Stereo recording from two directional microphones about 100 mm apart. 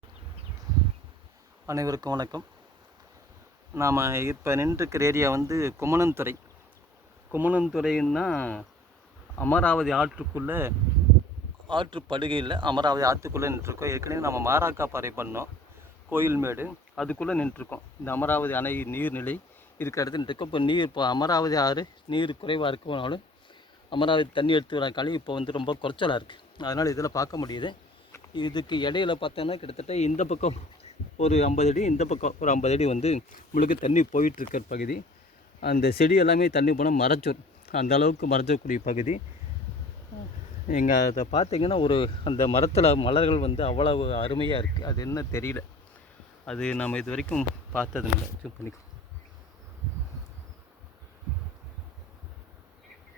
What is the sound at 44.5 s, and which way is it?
Speech, 50° left (ahead or behind).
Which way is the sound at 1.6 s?
35° right (ahead or behind).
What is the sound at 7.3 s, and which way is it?
Speech, 15° right (ahead or behind).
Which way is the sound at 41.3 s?
90° left.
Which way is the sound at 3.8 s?
30° right (ahead or behind).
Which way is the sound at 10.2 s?
20° right (ahead or behind).